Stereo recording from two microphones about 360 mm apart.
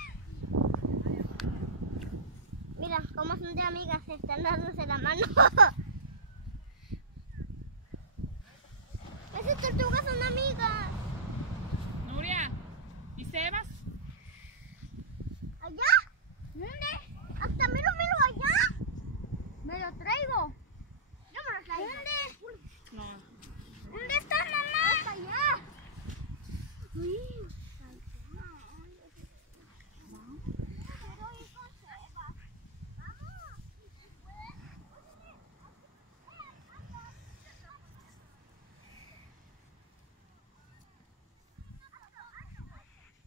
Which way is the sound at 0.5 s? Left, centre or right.
Right.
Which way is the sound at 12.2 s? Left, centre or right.
Centre.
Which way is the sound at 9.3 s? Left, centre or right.
Right.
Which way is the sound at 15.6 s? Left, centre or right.
Right.